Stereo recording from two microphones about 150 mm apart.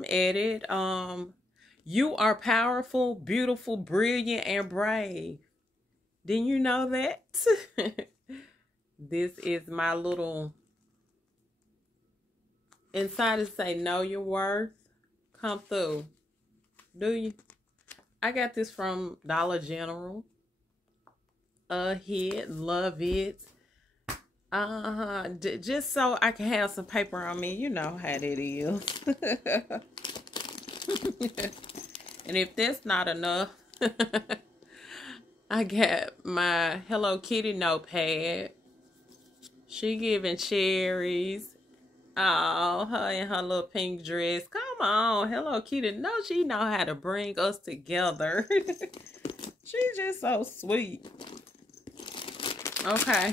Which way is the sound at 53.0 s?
5° left (ahead or behind).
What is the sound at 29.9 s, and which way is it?
Crumpling, 30° left (ahead or behind).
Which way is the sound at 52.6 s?
20° left (ahead or behind).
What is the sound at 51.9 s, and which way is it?
Crunch, 30° left (ahead or behind).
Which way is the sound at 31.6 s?
40° left (ahead or behind).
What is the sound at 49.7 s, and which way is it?
Speech, 15° left (ahead or behind).